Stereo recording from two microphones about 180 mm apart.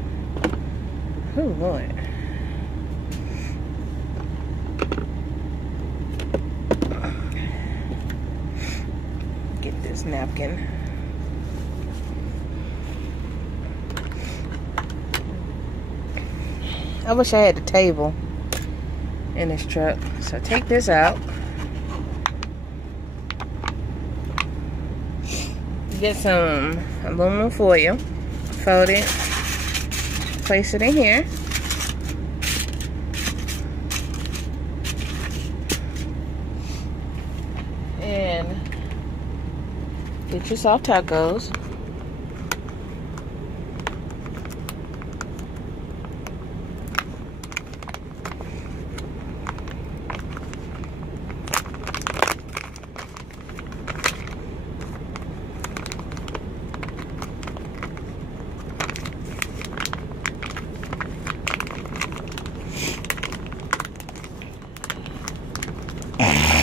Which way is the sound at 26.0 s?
30° left (ahead or behind).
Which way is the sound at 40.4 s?
50° left (ahead or behind).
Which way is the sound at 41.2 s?
25° left (ahead or behind).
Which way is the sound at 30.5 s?
15° left (ahead or behind).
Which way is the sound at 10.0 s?
15° left (ahead or behind).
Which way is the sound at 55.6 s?
10° left (ahead or behind).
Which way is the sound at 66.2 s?
30° left (ahead or behind).